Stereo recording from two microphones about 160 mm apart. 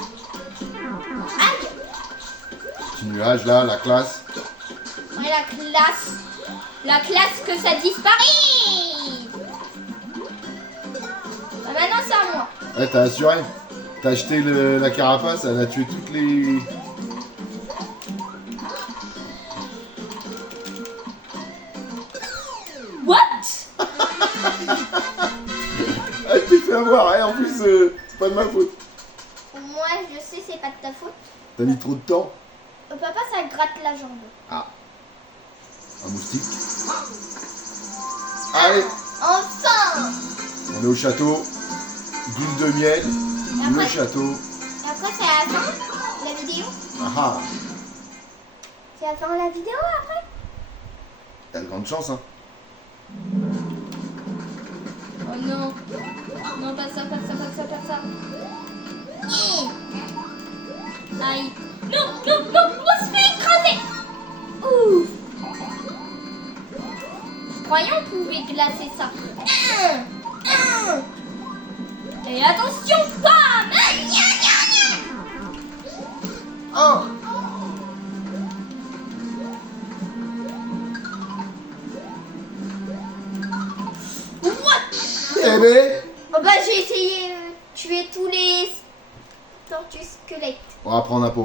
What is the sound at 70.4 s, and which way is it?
Music, 35° right (ahead or behind).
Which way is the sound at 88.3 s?
30° right (ahead or behind).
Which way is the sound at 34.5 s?
20° left (ahead or behind).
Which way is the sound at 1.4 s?
30° right (ahead or behind).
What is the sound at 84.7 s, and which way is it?
Children playing, 30° right (ahead or behind).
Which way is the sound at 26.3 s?
20° left (ahead or behind).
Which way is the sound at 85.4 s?
25° left (ahead or behind).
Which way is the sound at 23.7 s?
25° left (ahead or behind).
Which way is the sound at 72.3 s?
30° right (ahead or behind).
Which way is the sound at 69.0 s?
30° right (ahead or behind).